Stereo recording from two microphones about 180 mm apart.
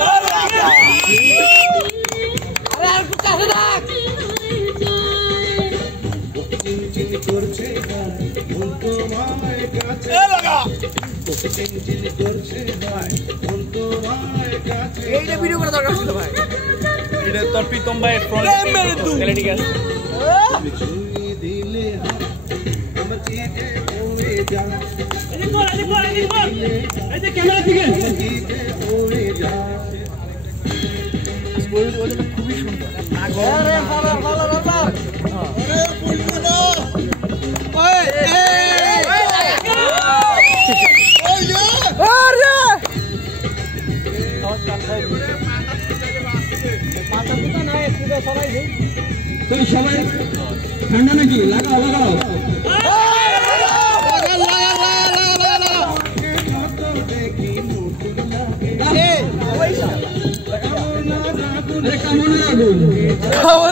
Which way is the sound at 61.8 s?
60° right (ahead or behind).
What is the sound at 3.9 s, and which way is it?
Music, 60° right (ahead or behind).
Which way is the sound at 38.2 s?
65° right (ahead or behind).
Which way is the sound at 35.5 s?
55° right (ahead or behind).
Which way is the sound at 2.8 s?
25° left (ahead or behind).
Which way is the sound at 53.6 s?
25° left (ahead or behind).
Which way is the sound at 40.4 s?
50° right (ahead or behind).